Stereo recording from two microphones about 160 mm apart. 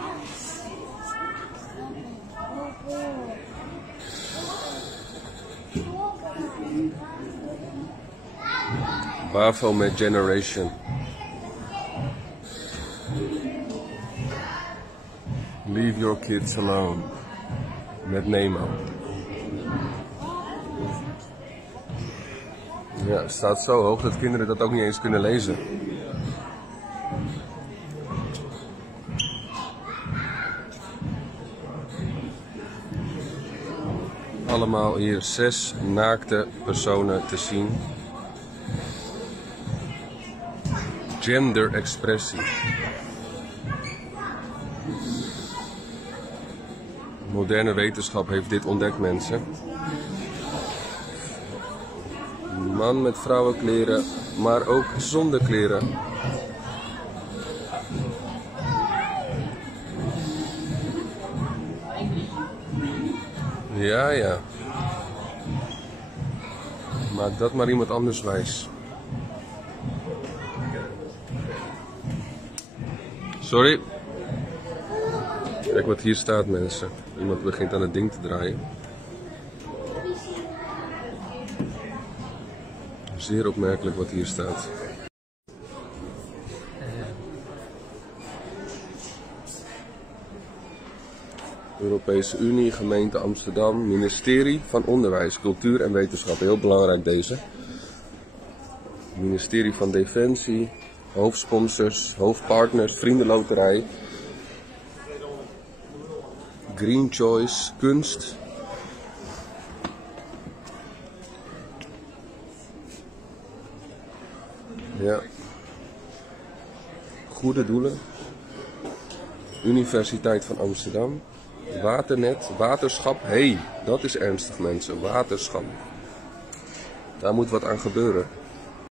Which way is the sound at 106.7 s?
5° right (ahead or behind).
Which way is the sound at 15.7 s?
10° right (ahead or behind).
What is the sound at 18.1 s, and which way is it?
A man's voice, 15° right (ahead or behind).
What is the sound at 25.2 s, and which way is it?
Speech, centre (ahead or behind).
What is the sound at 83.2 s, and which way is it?
Speech, centre (ahead or behind).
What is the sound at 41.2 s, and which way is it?
Speech, centre (ahead or behind).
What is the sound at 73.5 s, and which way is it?
Speech, centre (ahead or behind).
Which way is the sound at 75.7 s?
Centre (ahead or behind).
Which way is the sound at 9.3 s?
Centre (ahead or behind).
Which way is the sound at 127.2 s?
5° left (ahead or behind).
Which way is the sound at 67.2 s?
5° left (ahead or behind).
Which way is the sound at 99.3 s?
10° left (ahead or behind).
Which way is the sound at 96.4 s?
35° left (ahead or behind).